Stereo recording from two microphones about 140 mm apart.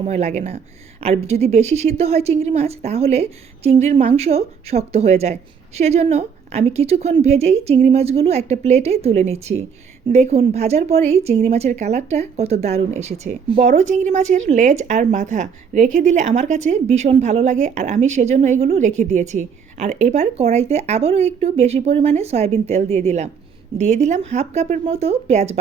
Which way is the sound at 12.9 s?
50° right (ahead or behind).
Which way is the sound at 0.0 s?
50° right (ahead or behind).